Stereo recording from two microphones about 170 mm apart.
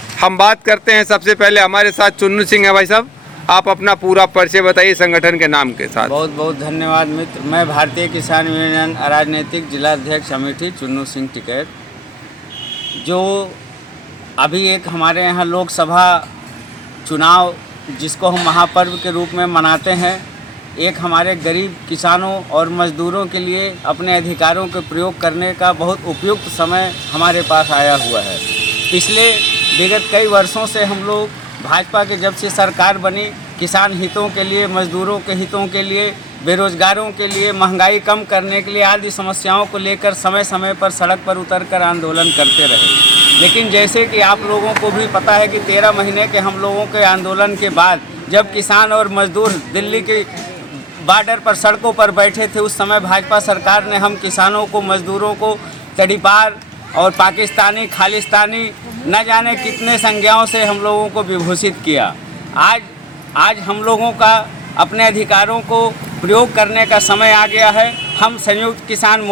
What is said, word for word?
हम बात करते हैं सबसे पहले हमारे साथ चुन्नू सिंह है। भाई साहब, आप अपना पूरा परिचय बताइए संगठन के नाम के साथ। बहुत बहुत धन्यवाद मित्र। मैं भारतीय किसान यूनियन अराजनीतिक जिला अध्यक्ष अमेठी चुन्नू सिंह टिकैत, जो अभी एक हमारे यहाँ लोकसभा चुनाव जिसको हम महापर्व के रूप में मनाते हैं, एक हमारे गरीब किसानों और मजदूरों के लिए अपने अधिकारों के प्रयोग करने का बहुत उपयुक्त समय हमारे पास आया हुआ है। पिछले विगत कई वर्षों से हम लोग भाजपा के जब से सरकार बनी, किसान हितों के लिए, मजदूरों के हितों के लिए, बेरोजगारों के लिए, महंगाई कम करने के लिए आदि समस्याओं को लेकर समय समय पर सड़क पर उतरकर आंदोलन करते रहे। लेकिन जैसे कि आप लोगों को भी पता है कि तेरह महीने के हम लोगों के आंदोलन के बाद जब किसान और मजदूर दिल्ली के बॉर्डर पर सड़कों पर बैठे थे, उस समय भाजपा सरकार ने हम किसानों को, मजदूरों को तड़ीपार और पाकिस्तानी, खालिस्तानी न जाने कितने संज्ञाओं से हम लोगों को विभूषित किया। आज आज हम लोगों का अपने अधिकारों को प्रयोग करने का समय आ गया है। हम संयुक्त किसान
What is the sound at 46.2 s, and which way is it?
Speech, 25° left (ahead or behind).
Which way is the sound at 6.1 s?
25° left (ahead or behind).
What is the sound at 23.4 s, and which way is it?
Speech, 30° left (ahead or behind).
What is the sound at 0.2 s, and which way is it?
A man's voice, 5° left (ahead or behind).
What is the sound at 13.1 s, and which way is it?
Speech, 30° left (ahead or behind).